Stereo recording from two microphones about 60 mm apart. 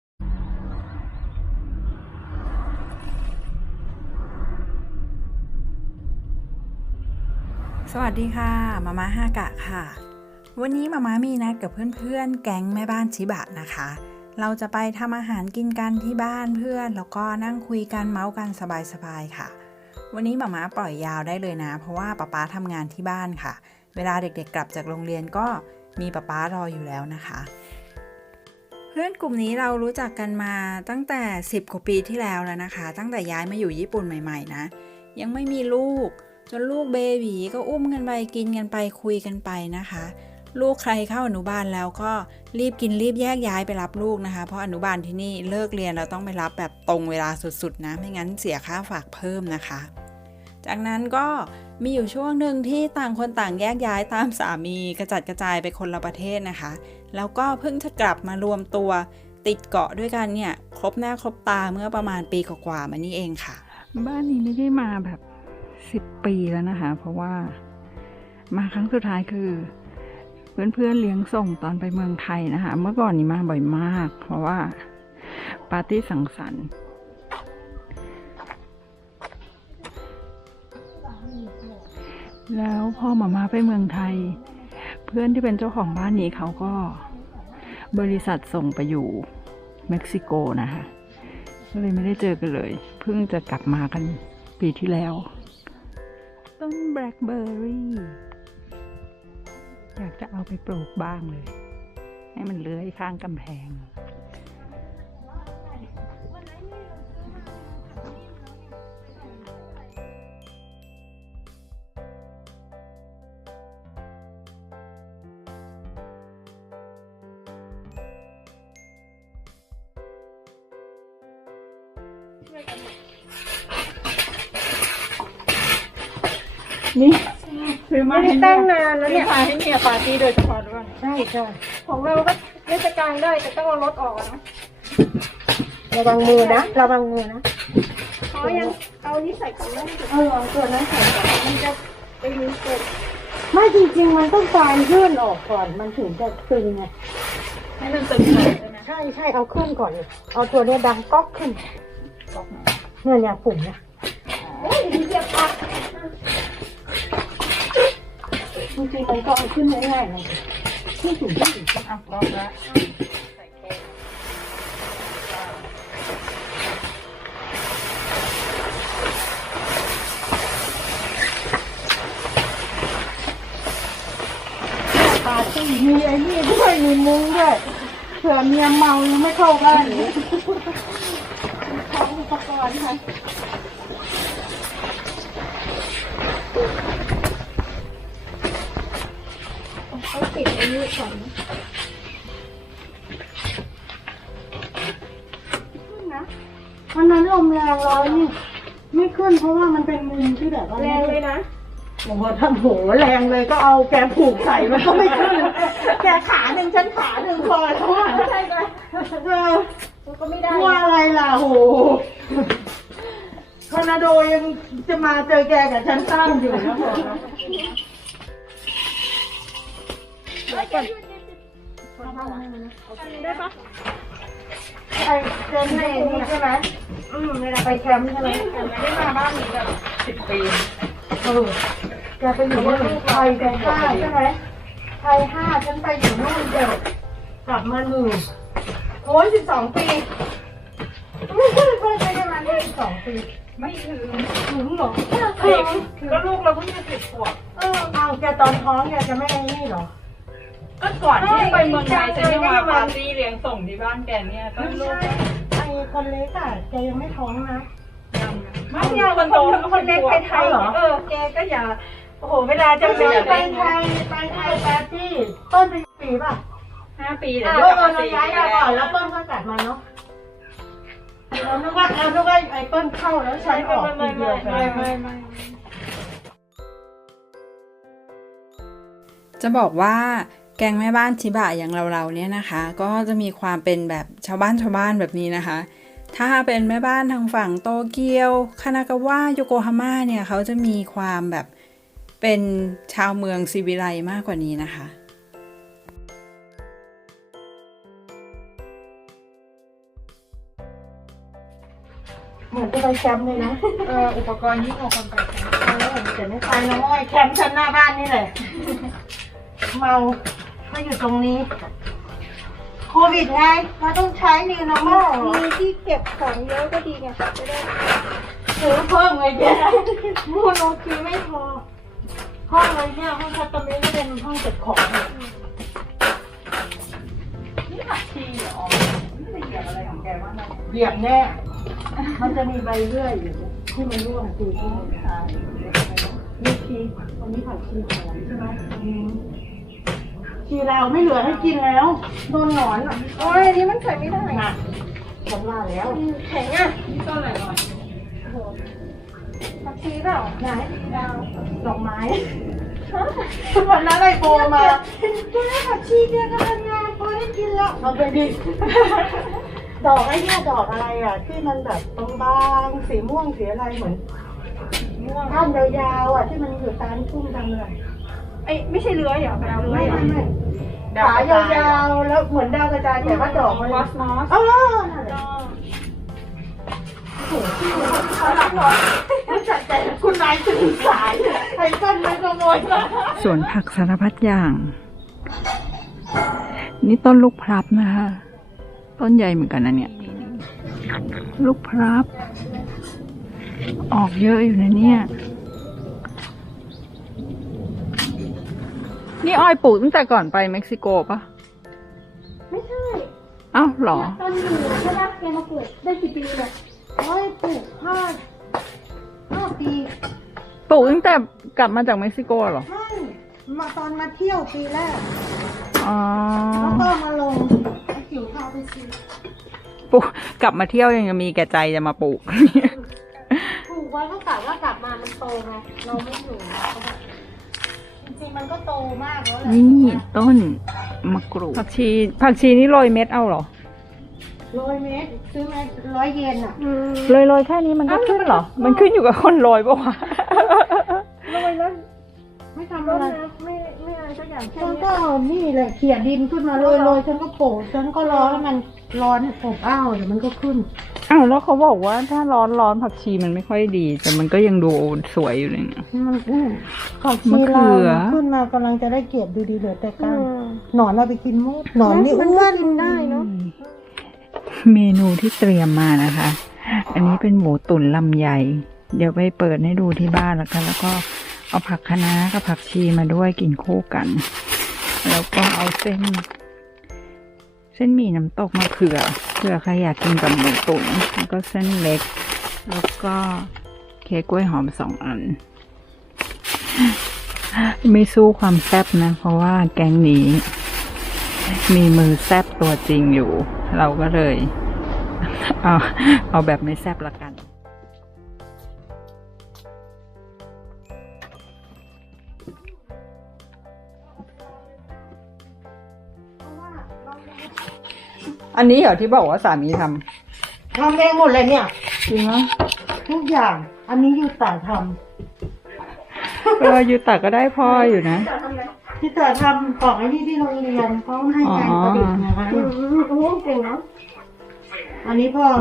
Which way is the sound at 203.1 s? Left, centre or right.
Left.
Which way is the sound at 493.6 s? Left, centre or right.
Centre.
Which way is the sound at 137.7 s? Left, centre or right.
Right.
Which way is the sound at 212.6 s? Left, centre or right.
Left.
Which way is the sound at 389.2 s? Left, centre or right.
Centre.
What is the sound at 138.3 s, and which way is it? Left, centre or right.
Speech, centre.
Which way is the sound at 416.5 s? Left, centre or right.
Left.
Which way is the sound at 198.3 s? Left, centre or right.
Centre.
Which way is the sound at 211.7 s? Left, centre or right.
Left.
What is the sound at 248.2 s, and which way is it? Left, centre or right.
A woman's voice, left.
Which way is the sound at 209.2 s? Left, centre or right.
Left.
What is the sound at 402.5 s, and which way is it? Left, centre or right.
Speech, left.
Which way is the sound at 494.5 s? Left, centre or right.
Left.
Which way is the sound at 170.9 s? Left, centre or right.
Centre.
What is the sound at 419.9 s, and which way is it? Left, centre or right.
Speech, centre.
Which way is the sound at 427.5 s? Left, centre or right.
Left.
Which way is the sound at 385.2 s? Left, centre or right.
Left.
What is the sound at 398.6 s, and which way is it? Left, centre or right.
Music, left.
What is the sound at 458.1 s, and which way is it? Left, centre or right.
A woman's voice, left.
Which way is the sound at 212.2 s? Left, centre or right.
Left.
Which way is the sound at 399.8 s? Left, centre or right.
Left.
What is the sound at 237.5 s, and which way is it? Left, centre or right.
A woman's voice, centre.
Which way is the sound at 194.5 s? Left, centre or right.
Centre.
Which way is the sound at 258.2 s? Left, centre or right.
Centre.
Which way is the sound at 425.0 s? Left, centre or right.
Left.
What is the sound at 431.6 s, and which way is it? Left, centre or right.
Speech, centre.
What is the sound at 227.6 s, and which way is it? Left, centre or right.
A woman's voice, centre.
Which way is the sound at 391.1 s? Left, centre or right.
Centre.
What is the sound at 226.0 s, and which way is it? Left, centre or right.
A woman's voice, centre.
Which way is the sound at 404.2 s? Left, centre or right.
Left.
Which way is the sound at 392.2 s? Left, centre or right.
Left.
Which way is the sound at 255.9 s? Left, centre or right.
Left.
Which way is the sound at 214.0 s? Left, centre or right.
Left.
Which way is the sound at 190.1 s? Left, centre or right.
Centre.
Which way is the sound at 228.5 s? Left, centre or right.
Centre.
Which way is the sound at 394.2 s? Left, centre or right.
Centre.